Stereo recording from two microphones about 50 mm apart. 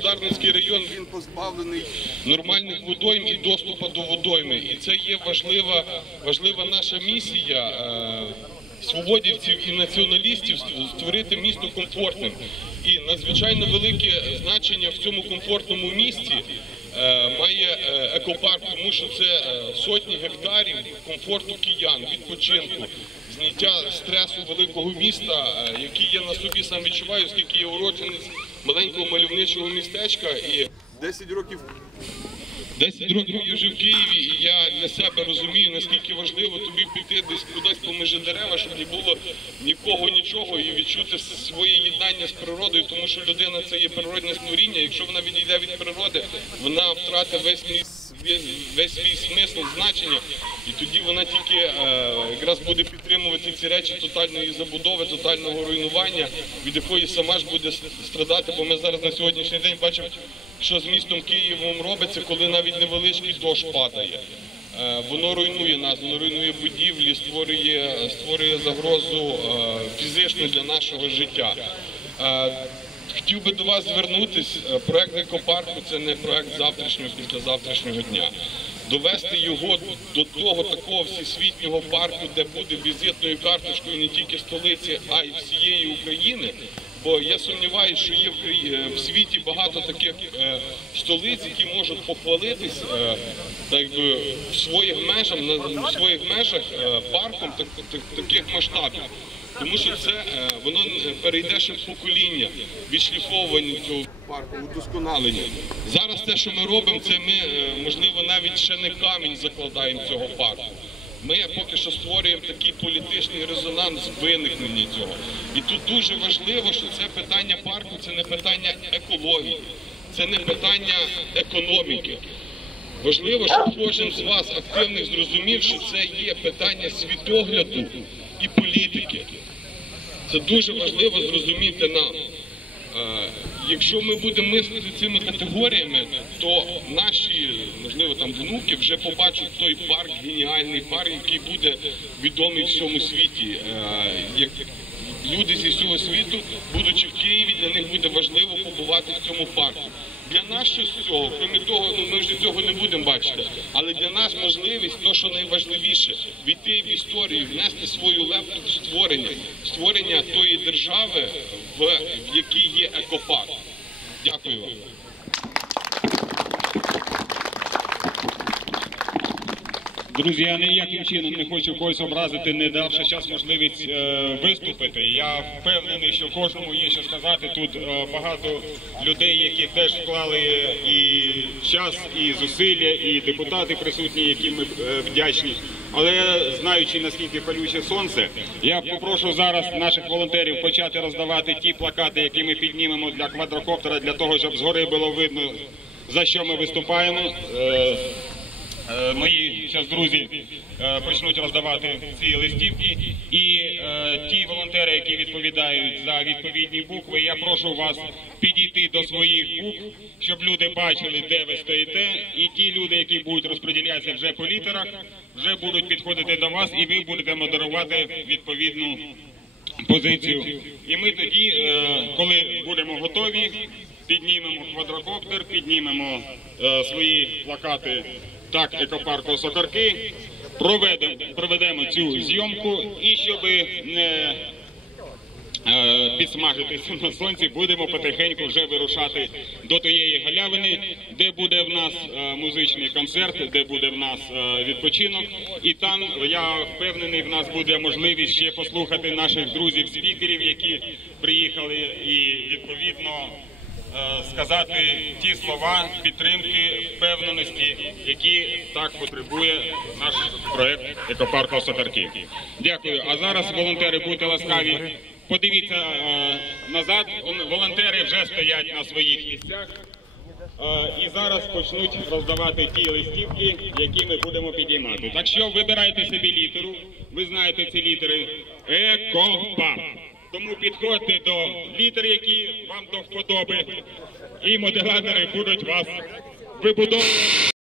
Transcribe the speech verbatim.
Дарницький район, він позбавлений нормальних водойм і доступу до водойми. І це є важлива, важлива наша місія е, свободівців і націоналістів створити місто комфортним. І надзвичайно велике значення в цьому комфортному місті е, має екопарк, тому що це сотні гектарів комфорту киян, відпочинку, зняття стресу великого міста, який я на собі сам відчуваю, оскільки я уродженець маленького мальовничого містечка. І десять років десять років я жив в Києві, і я для себе розумію, наскільки важливо тобі піти десь кудись поміж дерева, щоб не було нікого, нічого, і відчути своє єднання з природою, тому що людина – це є природне створіння. Якщо вона відійде від природи, вона втратить весь весь, весь свій смисл, значення, і тоді вона тільки е, якраз буде підтримувати ці речі тотальної забудови, тотального руйнування, від якої сама ж буде страдати, бо ми зараз на сьогоднішній день бачимо, що з містом Києвом робиться, коли навіть невеличкий дощ падає. Е, воно руйнує нас, воно руйнує будівлі, створює, створює загрозу е, фізичну для нашого життя. Е, Хотів би до вас звернутися, проєкт екопарку – це не проєкт завтрашнього, післязавтрашнього дня. Довести його до того такого всесвітнього парку, де буде візитною карточкою не тільки столиці, а й всієї України. Бо я сумніваюся, що є в світі багато таких столиць, які можуть похвалитись так би, в своїх межах, в своїх межах парком так, так, таких масштабів. Тому що це, воно перейде ще в покоління, відшліфовування цього парку, удосконалення. Зараз те, що ми робимо, це ми, можливо, навіть ще не камінь закладаємо цього парку. Ми поки що створюємо такий політичний резонанс виникнення цього. І тут дуже важливо, що це питання парку, це не питання екології, це не питання економіки. Важливо, щоб кожен з вас активних зрозумів, що це є питання світогляду і політики. Це дуже важливо зрозуміти нам. Якщо ми будемо мислити цими категоріями, то наші, можливо, там внуки вже побачать той парк, геніальний парк, який буде відомий в всьому світі. Як люди зі всього світу, будучи в Києві, для них буде важливо побувати в цьому парку. Для нас що з цього, крім того, ну, ми вже цього не будемо бачити, але для нас можливість, то, що найважливіше, війти в історію, внести свою лепту в створення, створення тої держави, в, в якій є екопарк. Дякую вам. Друзі, я ніяким чином не хочу когось образити, не давши зараз можливість е, виступити. Я впевнений, що кожному є що сказати. Тут е, багато людей, які теж вклали і час, і зусилля, і депутати присутні, яким ми е, вдячні. Але знаючи, наскільки палюче сонце, я попрошу зараз наших волонтерів почати роздавати ті плакати, які ми піднімемо для квадрокоптера, для того, щоб згори було видно, за що ми виступаємо. Е, Мої зараз друзі почнуть роздавати ці листівки, і е, ті волонтери, які відповідають за відповідні букви, я прошу вас підійти до своїх букв, щоб люди бачили, де ви стоїте, і ті люди, які будуть розподілятися вже по літерах, вже будуть підходити до вас, і ви будете модерувати відповідну позицію. І ми тоді, е, коли будемо готові, піднімемо квадрокоптер, піднімемо е, свої плакати «Так, екопарку Осокорки», проведемо, проведемо цю зйомку і, щоб не е, підсмажитися на сонці, будемо потихеньку вже вирушати до тієї галявини, де буде в нас е, музичний концерт, де буде в нас е, відпочинок. І там, я впевнений, в нас буде можливість ще послухати наших друзів-спікерів, які приїхали, і відповідно сказати ті слова підтримки, впевненості, які так потребує наш проєкт «Екопарк Осокорки». Дякую. А зараз, волонтери, будьте ласкаві, подивіться е, назад. Волонтери вже стоять на своїх місцях. Е, і зараз почнуть роздавати ті листівки, які ми будемо підіймати. Так що вибирайте собі літеру. Ви знаєте ці літери «Екопарк». Тому підходьте до літер, які вам до вподоби, і модератори будуть вас вибудовувати.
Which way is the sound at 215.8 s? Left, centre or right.
Right.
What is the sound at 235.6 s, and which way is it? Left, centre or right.
A man's voice, right.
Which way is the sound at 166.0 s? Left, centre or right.
Right.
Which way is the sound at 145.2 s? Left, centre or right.
Right.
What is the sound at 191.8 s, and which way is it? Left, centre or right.
A man's voice, right.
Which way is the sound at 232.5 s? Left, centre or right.
Centre.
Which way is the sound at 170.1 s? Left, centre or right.
Right.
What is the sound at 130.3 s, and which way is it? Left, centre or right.
A man's voice, right.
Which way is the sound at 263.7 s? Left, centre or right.
Right.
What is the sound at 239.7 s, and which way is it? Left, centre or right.
A man's voice, right.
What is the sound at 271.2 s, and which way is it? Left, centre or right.
A man's voice, left.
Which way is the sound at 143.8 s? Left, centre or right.
Right.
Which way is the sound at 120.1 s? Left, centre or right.
Centre.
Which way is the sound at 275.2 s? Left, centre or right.
Centre.